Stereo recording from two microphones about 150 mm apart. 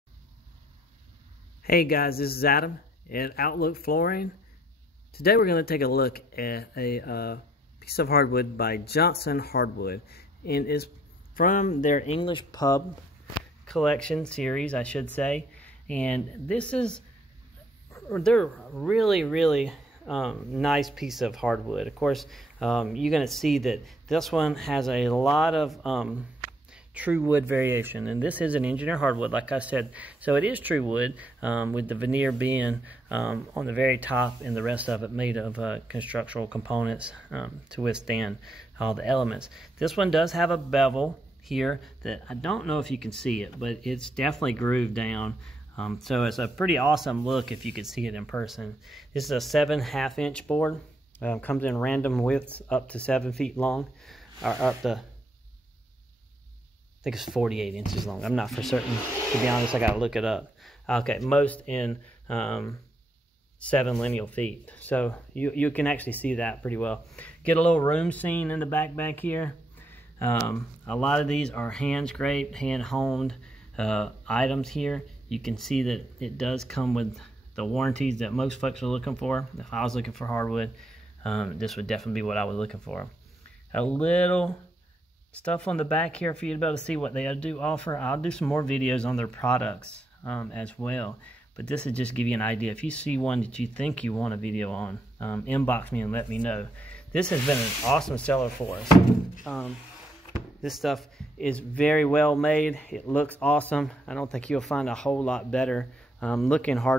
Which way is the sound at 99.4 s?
5° left (ahead or behind).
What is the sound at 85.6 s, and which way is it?
Speech, 5° left (ahead or behind).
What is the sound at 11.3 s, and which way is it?
Speech, 60° left (ahead or behind).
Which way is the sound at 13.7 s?
Centre (ahead or behind).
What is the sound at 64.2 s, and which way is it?
Speech, 10° left (ahead or behind).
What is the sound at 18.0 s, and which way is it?
Speech, 5° left (ahead or behind).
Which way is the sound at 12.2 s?
35° left (ahead or behind).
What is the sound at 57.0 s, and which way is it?
Speech, 5° right (ahead or behind).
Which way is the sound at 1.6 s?
90° left.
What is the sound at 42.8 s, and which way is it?
Speech, 5° left (ahead or behind).